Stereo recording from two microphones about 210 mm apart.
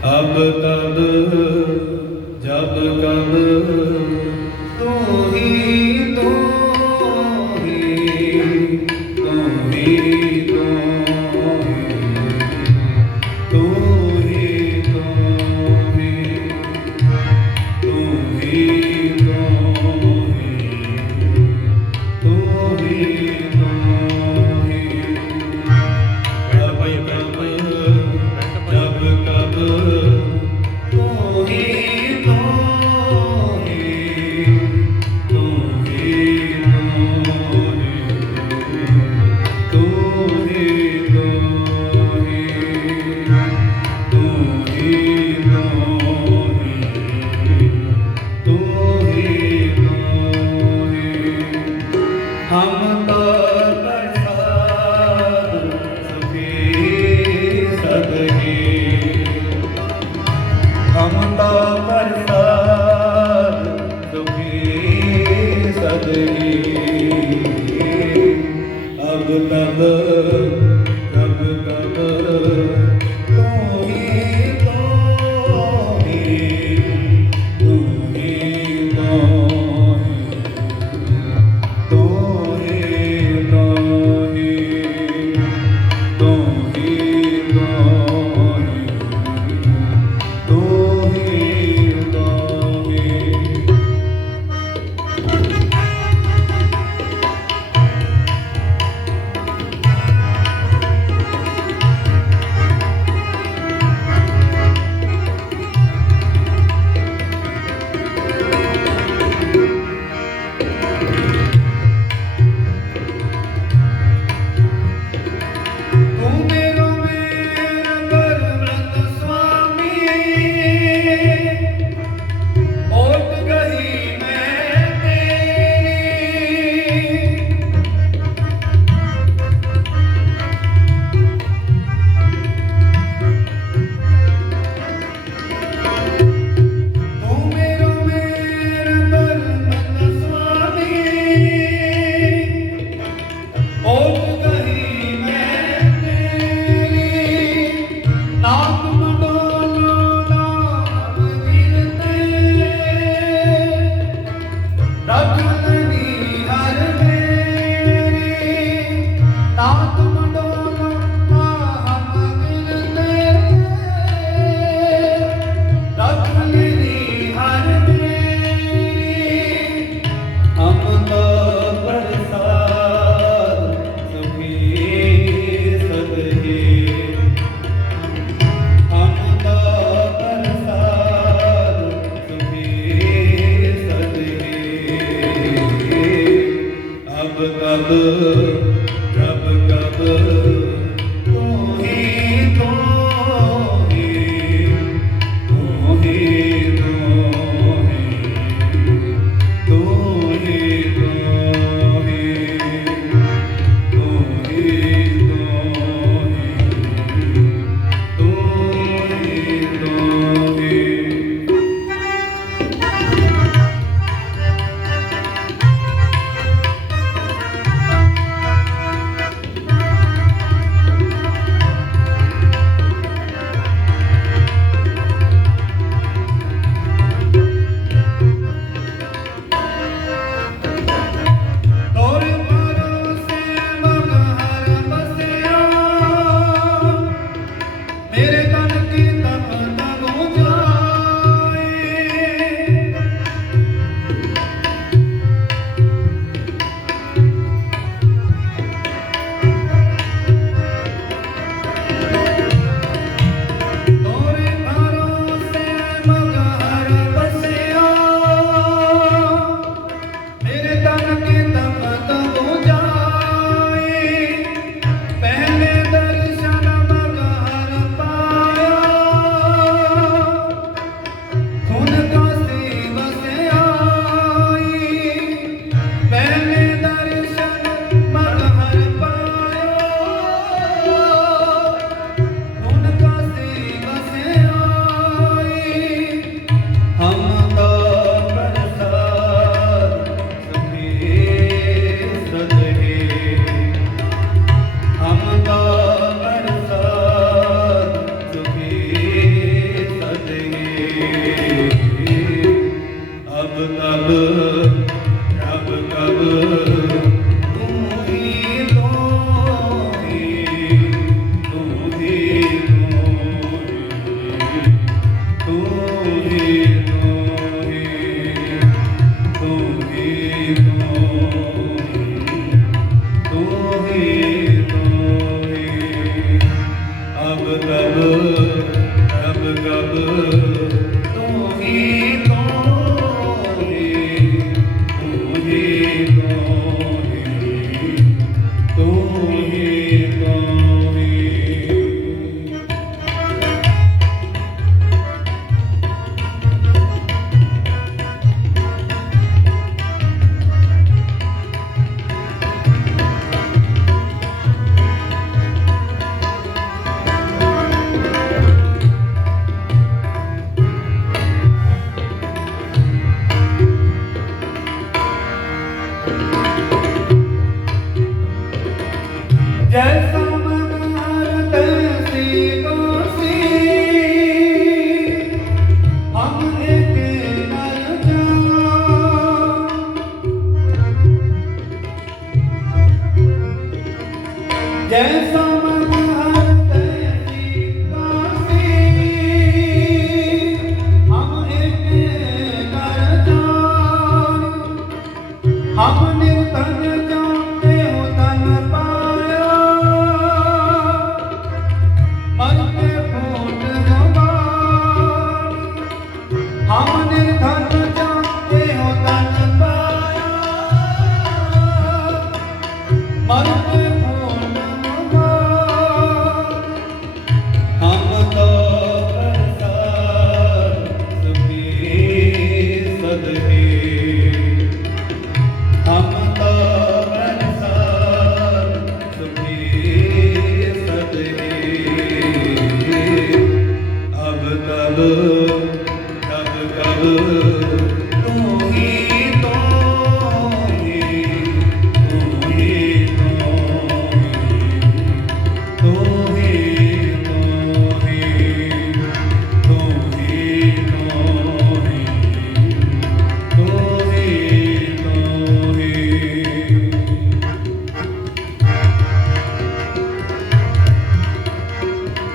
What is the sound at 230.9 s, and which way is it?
Tabla, 45° left (ahead or behind).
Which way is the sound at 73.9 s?
45° right (ahead or behind).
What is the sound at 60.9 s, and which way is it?
Music, 15° left (ahead or behind).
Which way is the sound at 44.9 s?
45° left (ahead or behind).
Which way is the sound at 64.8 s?
15° right (ahead or behind).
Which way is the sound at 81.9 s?
15° right (ahead or behind).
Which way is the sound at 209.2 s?
45° left (ahead or behind).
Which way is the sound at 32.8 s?
45° left (ahead or behind).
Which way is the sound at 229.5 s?
45° left (ahead or behind).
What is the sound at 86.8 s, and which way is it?
Music, centre (ahead or behind).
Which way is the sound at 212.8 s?
45° left (ahead or behind).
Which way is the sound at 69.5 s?
45° right (ahead or behind).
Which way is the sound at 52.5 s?
45° left (ahead or behind).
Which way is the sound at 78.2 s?
30° right (ahead or behind).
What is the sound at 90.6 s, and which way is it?
Music, 15° left (ahead or behind).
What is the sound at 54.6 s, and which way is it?
Music, 45° left (ahead or behind).